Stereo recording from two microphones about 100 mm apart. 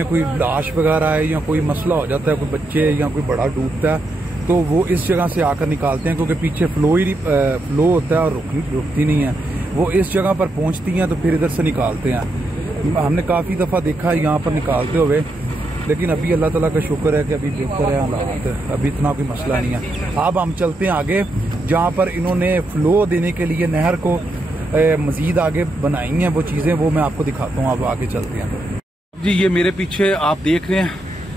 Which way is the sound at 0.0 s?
20° right (ahead or behind).